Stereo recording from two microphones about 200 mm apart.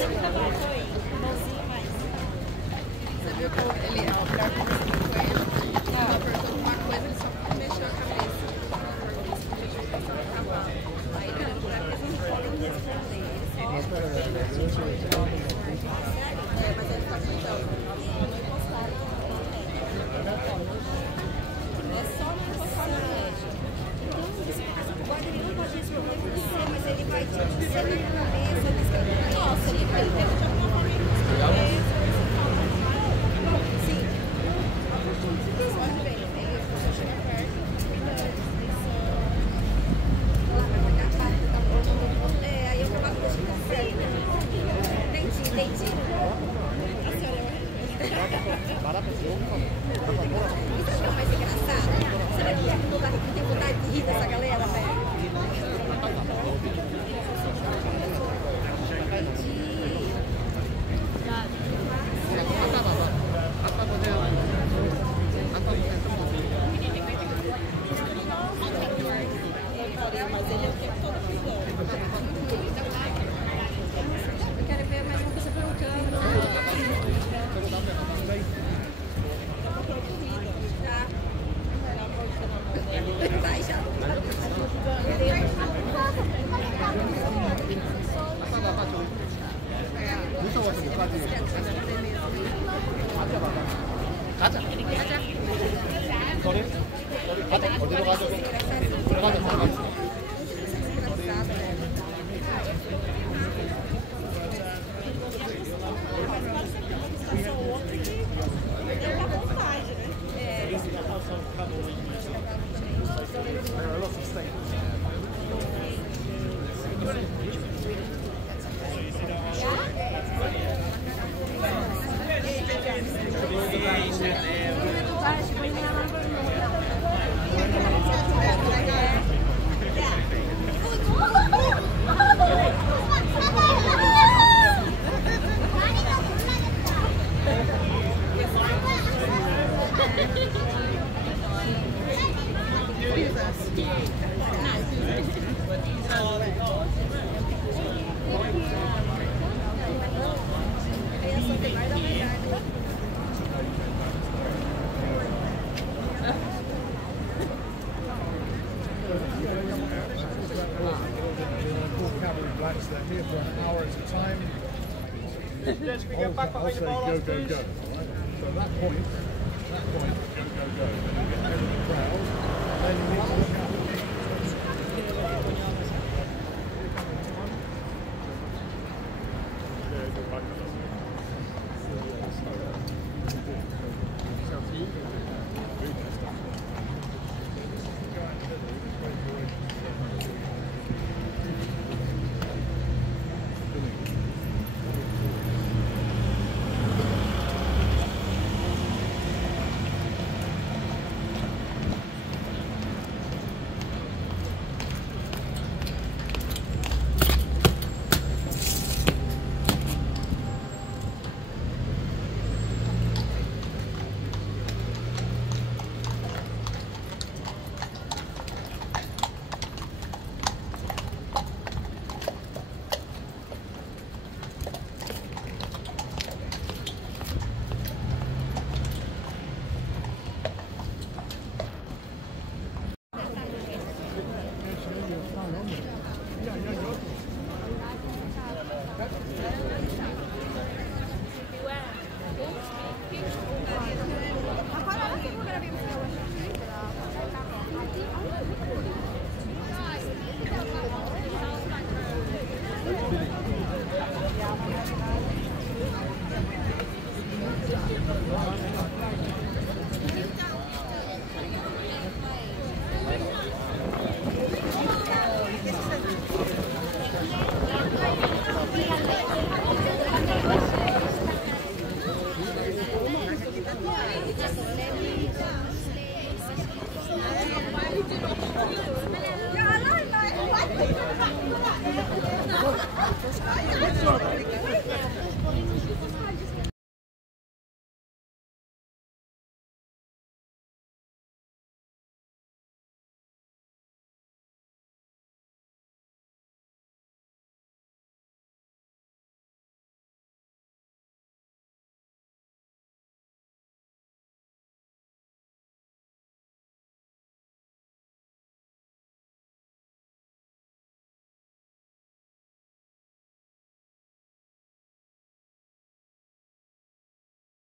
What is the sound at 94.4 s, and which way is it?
Speech, 45° right (ahead or behind).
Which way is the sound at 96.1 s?
40° right (ahead or behind).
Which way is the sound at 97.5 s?
40° right (ahead or behind).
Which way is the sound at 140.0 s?
65° right (ahead or behind).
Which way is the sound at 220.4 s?
30° right (ahead or behind).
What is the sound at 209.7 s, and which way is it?
Music, 15° left (ahead or behind).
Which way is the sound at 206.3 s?
5° left (ahead or behind).